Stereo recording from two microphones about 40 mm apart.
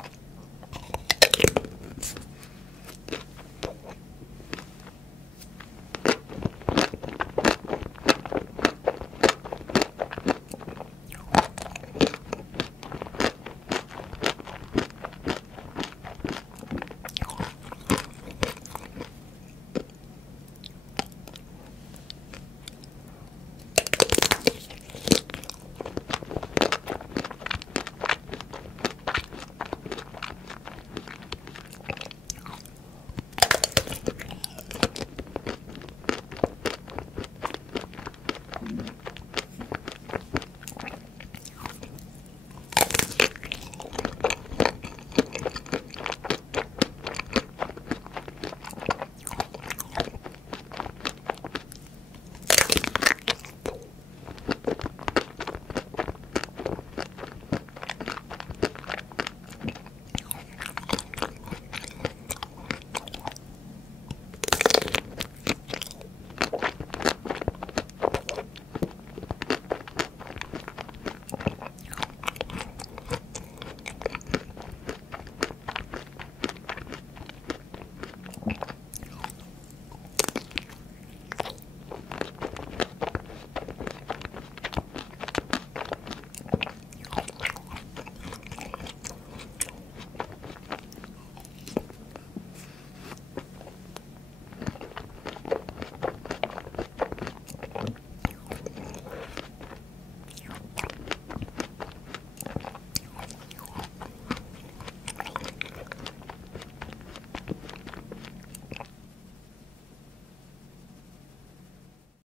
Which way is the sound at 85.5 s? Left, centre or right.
Left.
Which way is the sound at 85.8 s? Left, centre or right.
Centre.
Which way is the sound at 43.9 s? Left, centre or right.
Centre.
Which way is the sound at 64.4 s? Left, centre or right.
Centre.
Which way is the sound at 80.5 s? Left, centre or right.
Centre.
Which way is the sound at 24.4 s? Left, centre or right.
Centre.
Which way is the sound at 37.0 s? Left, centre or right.
Left.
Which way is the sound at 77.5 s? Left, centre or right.
Centre.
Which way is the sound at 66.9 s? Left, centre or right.
Centre.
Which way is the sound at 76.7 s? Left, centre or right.
Left.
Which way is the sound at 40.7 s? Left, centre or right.
Centre.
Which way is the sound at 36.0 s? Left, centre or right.
Centre.